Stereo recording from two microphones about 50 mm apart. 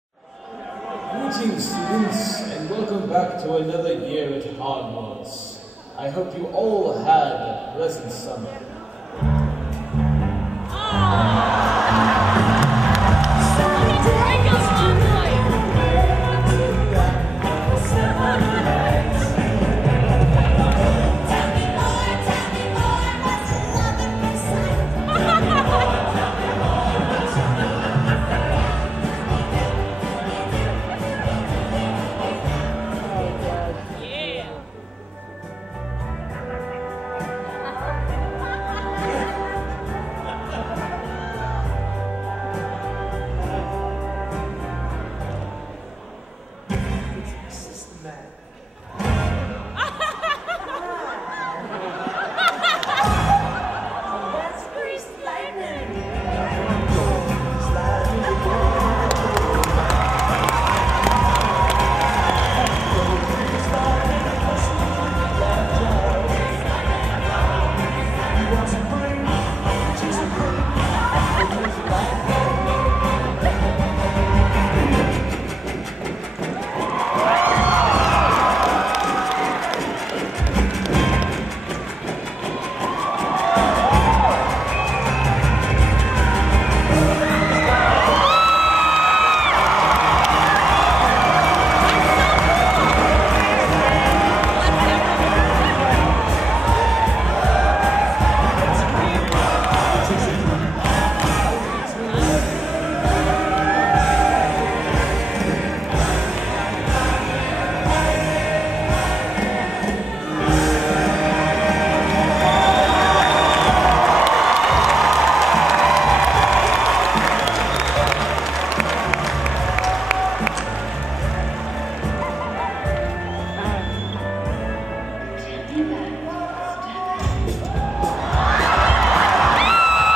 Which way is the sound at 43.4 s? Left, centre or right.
Centre.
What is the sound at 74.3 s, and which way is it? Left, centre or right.
Music, centre.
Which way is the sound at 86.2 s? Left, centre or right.
Centre.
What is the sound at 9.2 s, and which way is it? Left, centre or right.
Music, centre.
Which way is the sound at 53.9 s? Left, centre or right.
Centre.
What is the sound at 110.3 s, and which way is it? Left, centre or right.
Music, centre.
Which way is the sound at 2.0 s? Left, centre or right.
Centre.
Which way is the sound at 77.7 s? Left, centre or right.
Centre.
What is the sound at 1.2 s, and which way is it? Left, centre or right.
Speech, centre.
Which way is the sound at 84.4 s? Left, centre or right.
Centre.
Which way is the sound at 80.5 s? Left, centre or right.
Centre.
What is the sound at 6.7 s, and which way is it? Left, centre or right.
Speech, centre.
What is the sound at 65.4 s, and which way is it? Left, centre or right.
Music, centre.